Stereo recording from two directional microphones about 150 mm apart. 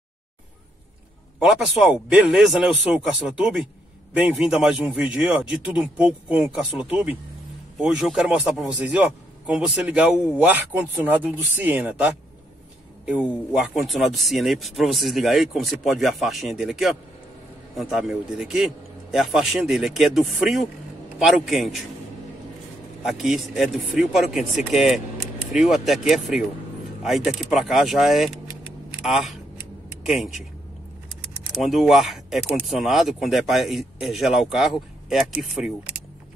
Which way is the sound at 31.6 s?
Centre (ahead or behind).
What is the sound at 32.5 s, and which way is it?
Speech, 10° right (ahead or behind).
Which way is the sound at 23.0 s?
5° right (ahead or behind).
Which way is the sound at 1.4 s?
5° right (ahead or behind).